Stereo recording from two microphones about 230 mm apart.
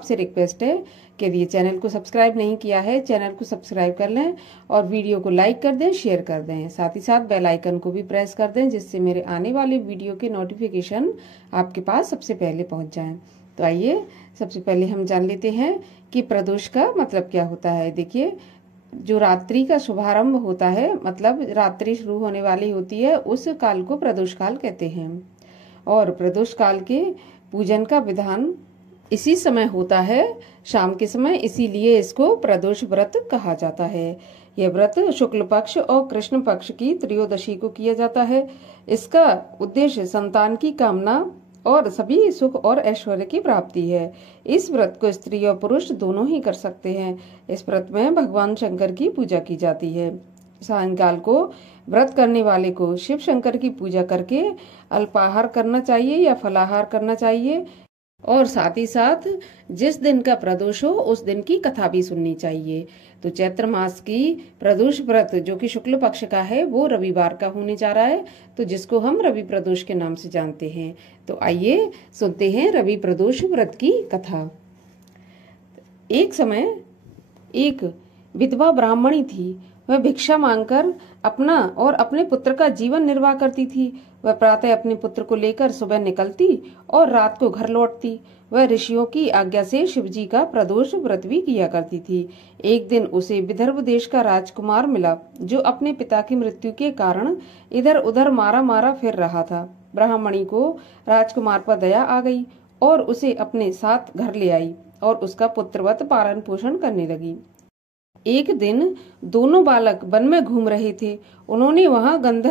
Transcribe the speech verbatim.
आपसे रिक्वेस्ट है कि ये चैनल को सब्सक्राइब नहीं किया है, चैनल को सब्सक्राइब कर लें और वीडियो को लाइक कर दें, शेयर कर दें। साथ ही साथ बेल आइकन को भी प्रेस कर दें, जिससे मेरे आने वाले वीडियो के नोटिफिकेशन आपके पास सबसे पहले पहुंच जाएं। तो आइए सबसे पहले हम जान लेते हैं कि प्रदोष का मतलब क्या होता है। देखिए, जो रात्रि का शुभारंभ होता है, मतलब रात्रि शुरू होने वाली होती है, उस काल को प्रदोष काल कहते हैं। और प्रदोष काल के पूजन का विधान इसी समय होता है, शाम के समय, इसीलिए इसको प्रदोष व्रत कहा जाता है। यह व्रत शुक्ल पक्ष और कृष्ण पक्ष की त्रयोदशी को किया जाता है। इसका उद्देश्य संतान की कामना और सभी सुख और ऐश्वर्य की प्राप्ति है। इस व्रत को स्त्री और पुरुष दोनों ही कर सकते हैं। इस व्रत में भगवान शंकर की पूजा की जाती है। सायंकाल को व्रत करने वाले को शिव शंकर की पूजा करके अल्पाहार करना चाहिए या फलाहार करना चाहिए, और साथ ही साथ जिस दिन का प्रदोष हो उस दिन की कथा भी सुननी चाहिए। तो चैत्र मास की प्रदोष व्रत जो कि शुक्ल पक्ष का है, वो रविवार का होने जा रहा है, तो जिसको हम रवि प्रदोष के नाम से जानते हैं। तो आइए सुनते हैं रवि प्रदोष व्रत की कथा। एक समय एक विधवा ब्राह्मणी थी। वह भिक्षा मांगकर अपना और अपने पुत्र का जीवन निर्वाह करती थी। वह प्रातः अपने पुत्र को लेकर सुबह निकलती और रात को घर लौटती। वह ऋषियों की आज्ञा से शिवजी का प्रदोष व्रत भी किया करती थी। एक दिन उसे विदर्भ देश का राजकुमार मिला, जो अपने पिता की मृत्यु के कारण इधर उधर मारा मारा फिर रहा था। ब्राह्मणी को राजकुमार पर दया आ गई और उसे अपने साथ घर ले आई और उसका पुत्रवत पालन पोषण करने लगी। एक दिन दोनों बालक वन में घूम रहे थे। उन्होंने वहां गंधर्व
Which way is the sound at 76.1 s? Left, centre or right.
Right.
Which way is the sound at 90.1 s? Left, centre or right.
Right.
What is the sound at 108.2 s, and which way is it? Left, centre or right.
Speech, right.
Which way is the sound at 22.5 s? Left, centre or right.
Right.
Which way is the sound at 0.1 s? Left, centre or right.
Right.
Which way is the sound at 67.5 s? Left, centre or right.
Right.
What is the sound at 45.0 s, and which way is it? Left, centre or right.
A woman's voice, right.